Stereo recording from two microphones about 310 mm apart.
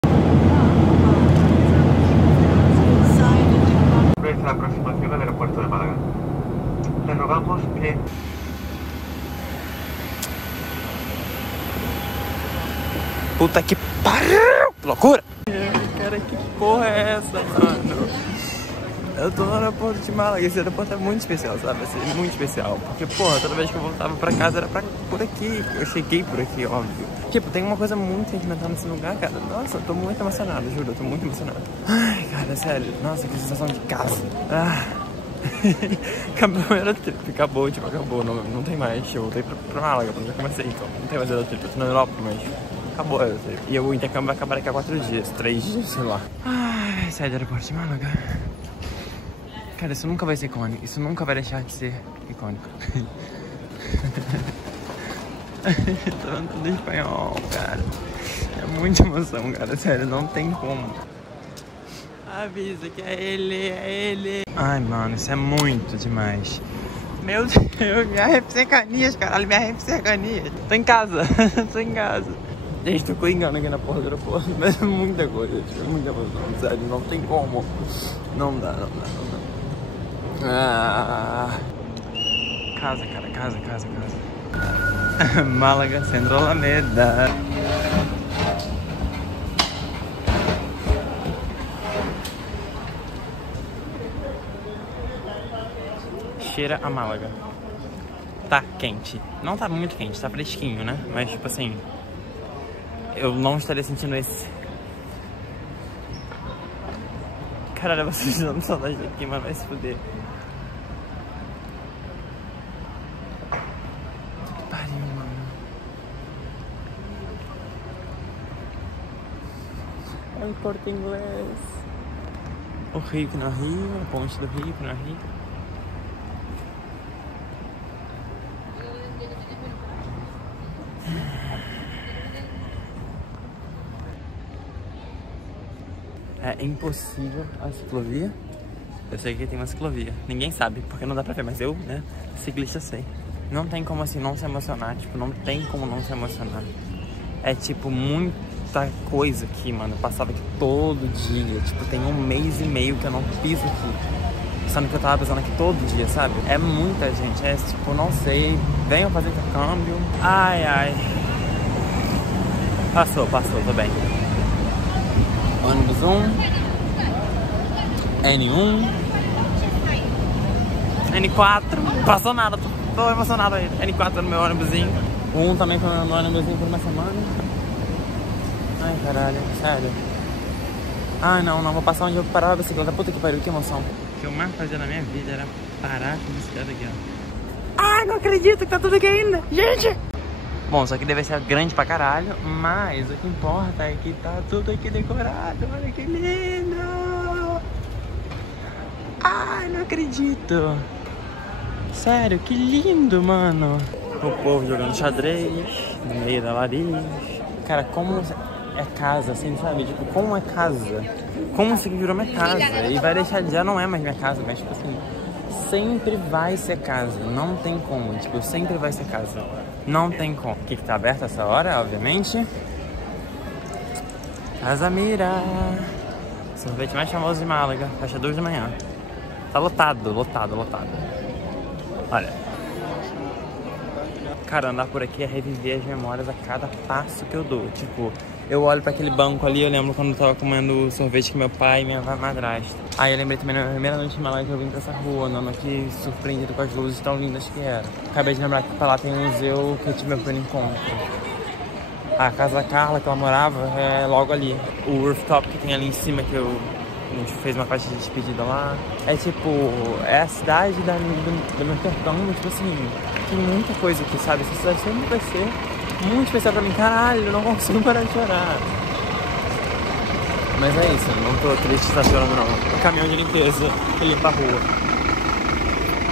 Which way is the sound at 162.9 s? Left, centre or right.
Centre.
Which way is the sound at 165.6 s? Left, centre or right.
Centre.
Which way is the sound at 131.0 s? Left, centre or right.
Centre.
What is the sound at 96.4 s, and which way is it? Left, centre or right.
Speech, centre.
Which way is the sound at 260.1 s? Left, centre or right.
Centre.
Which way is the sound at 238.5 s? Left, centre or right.
Centre.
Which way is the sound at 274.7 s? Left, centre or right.
Right.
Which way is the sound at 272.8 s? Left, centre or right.
Centre.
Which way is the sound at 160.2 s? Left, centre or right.
Centre.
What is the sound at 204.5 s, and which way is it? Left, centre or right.
A man's voice, centre.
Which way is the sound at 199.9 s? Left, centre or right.
Centre.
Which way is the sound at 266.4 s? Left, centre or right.
Centre.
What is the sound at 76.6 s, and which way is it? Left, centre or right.
Speech, centre.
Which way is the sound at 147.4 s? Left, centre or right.
Centre.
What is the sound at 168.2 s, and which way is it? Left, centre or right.
A man's voice, centre.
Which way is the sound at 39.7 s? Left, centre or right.
Centre.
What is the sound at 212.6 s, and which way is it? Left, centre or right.
Speech, left.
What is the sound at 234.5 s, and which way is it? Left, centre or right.
A man's voice, centre.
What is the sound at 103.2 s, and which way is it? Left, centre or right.
Speech, centre.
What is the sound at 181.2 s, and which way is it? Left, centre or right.
Speech, centre.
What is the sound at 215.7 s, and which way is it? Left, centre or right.
A woman's voice, centre.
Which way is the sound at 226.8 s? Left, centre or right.
Centre.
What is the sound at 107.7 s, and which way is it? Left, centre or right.
Speech, centre.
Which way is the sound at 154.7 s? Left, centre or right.
Centre.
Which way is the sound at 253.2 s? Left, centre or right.
Centre.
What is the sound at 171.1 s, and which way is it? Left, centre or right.
Speech, centre.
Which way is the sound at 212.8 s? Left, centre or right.
Centre.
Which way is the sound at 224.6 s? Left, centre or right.
Centre.